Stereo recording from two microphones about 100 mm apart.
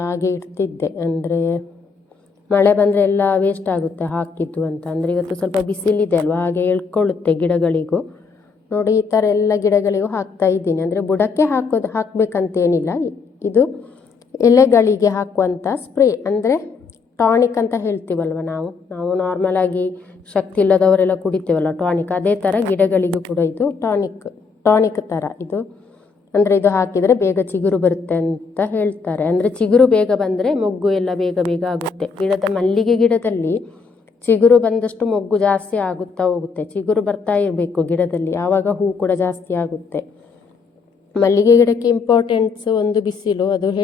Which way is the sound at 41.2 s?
30° left (ahead or behind).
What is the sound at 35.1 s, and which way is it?
Speech, centre (ahead or behind).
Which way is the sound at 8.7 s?
30° left (ahead or behind).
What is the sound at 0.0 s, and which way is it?
A woman's voice, 30° left (ahead or behind).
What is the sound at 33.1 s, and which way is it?
A woman's voice, 20° left (ahead or behind).